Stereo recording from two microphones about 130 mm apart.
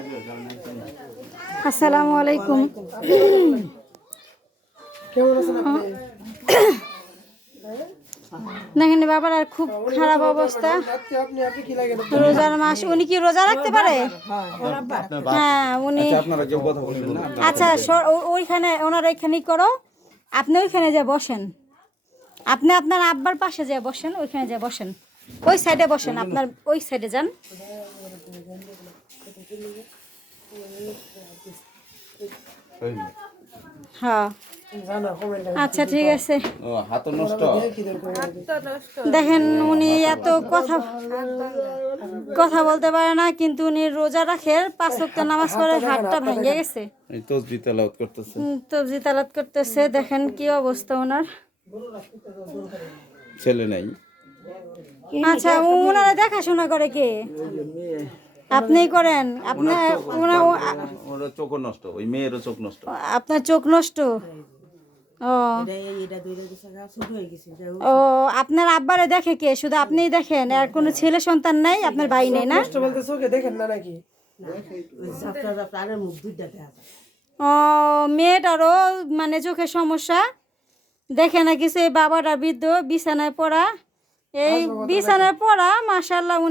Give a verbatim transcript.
আসসালামু আলাইকুম। কেমন আছেন আপনি? দেখেন বাবার আর খুব খারাপ অবস্থা। রোজার মাস। উনি কি রোজা রাখতে পারে? হ্যাঁ উনি। আচ্ছা ওইখানে ওনার ওইখানেই করো, আপনি ওইখানে যা বসেন, আপনি আপনার আব্বার পাশে যা বসেন, ওইখানে যা বসেন, ওই সাইডে বসেন, আপনার ওই সাইডে যান। হ্যাঁ আচ্ছা ঠিক আছে। দেখেন উনি এত কথা কথা বলতে পারে না, কিন্তু উনি রোজা রাখে, পাঁচ ওয়াক্ত নামাজ পড়ে, হাতটা ভেঙে গেছে, তাসবিহ তেলাওয়াত করতেছে তাসবিহ তেলাওয়াত করতেছে। দেখেন কি অবস্থা ওনার। ছেলে নাই। আচ্ছা ওনারা দেখাশোনা করে কে? আপনি করেন? আপনার ওনার চোখ নষ্ট, ওই মেয়েরও চোখ নষ্ট। আপনার চোখ নষ্ট? ও ও আপনার আব্বারে দেখে কে? শুধু আপনিই দেখেন? আর কোনো ছেলে সন্তান নাই? আপনার ভাই নেই? না দেখেন না নাকি? ও মেয়েটারও মানে চোখের সমস্যা, দেখে না কিছু। এই বাবাটা বৃদ্ধ, বিছানায় পড়া, এই বিছানায় পড়া, মাশাআল্লাহ।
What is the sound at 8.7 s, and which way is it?
Speech, 5° left (ahead or behind).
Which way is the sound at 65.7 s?
30° left (ahead or behind).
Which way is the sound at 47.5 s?
90° left.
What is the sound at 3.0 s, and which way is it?
Speech, 25° left (ahead or behind).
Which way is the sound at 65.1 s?
5° left (ahead or behind).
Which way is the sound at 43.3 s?
Centre (ahead or behind).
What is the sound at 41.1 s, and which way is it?
A woman's voice, 20° right (ahead or behind).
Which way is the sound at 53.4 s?
75° left (ahead or behind).